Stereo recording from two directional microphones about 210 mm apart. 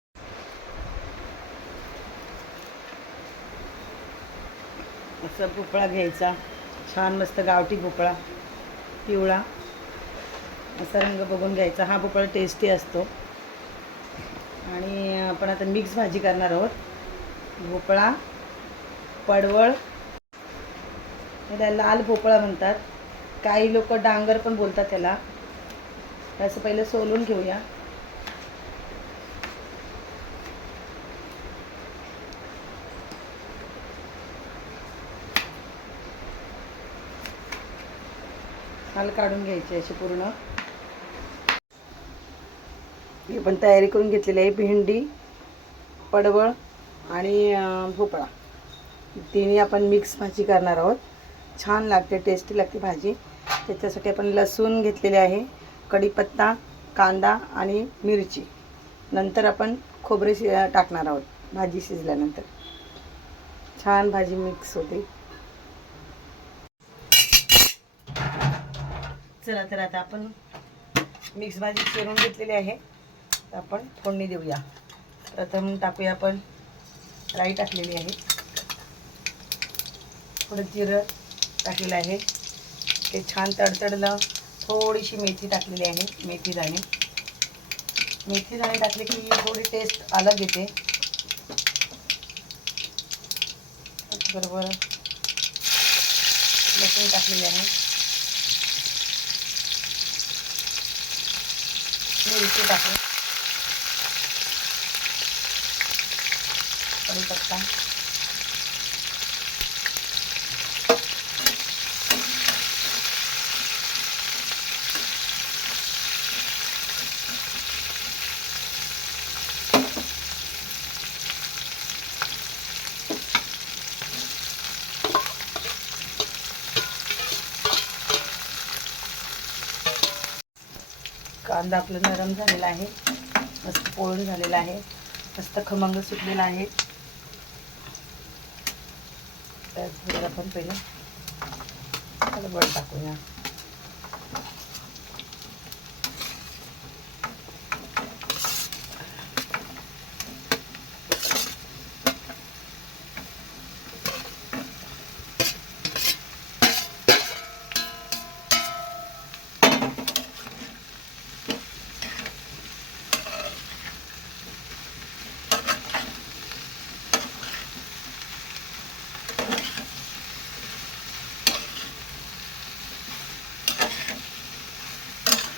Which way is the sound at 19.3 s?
35° left (ahead or behind).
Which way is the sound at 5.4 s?
35° left (ahead or behind).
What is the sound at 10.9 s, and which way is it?
Speech, 35° left (ahead or behind).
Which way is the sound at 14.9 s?
40° left (ahead or behind).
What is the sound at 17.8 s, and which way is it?
Speech, 40° left (ahead or behind).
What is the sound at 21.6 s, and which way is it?
Speech, 35° left (ahead or behind).